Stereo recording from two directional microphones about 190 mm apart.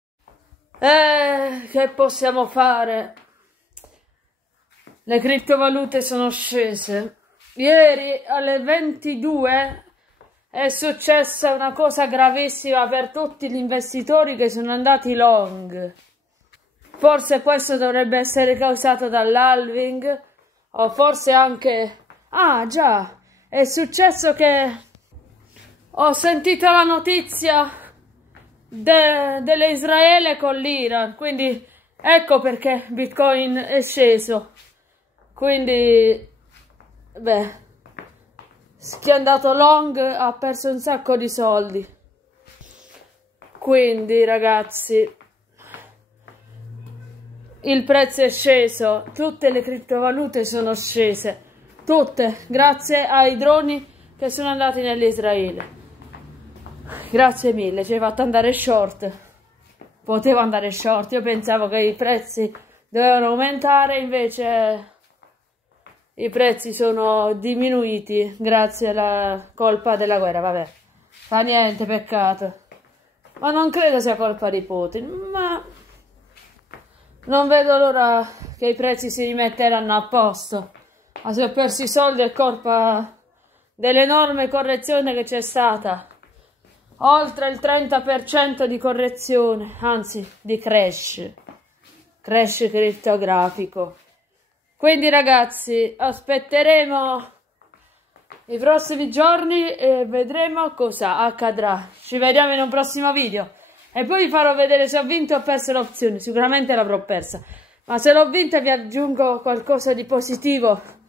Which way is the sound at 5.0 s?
10° right (ahead or behind).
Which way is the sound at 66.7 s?
10° right (ahead or behind).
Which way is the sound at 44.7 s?
10° right (ahead or behind).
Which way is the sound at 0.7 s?
5° right (ahead or behind).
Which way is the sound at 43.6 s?
10° right (ahead or behind).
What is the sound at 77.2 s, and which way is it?
Speech, 15° right (ahead or behind).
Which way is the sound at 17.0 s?
5° right (ahead or behind).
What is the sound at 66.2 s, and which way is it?
A woman's voice, 10° right (ahead or behind).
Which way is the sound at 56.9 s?
10° right (ahead or behind).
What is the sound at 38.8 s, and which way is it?
A woman's voice, 15° right (ahead or behind).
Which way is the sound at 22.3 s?
10° right (ahead or behind).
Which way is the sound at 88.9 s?
10° right (ahead or behind).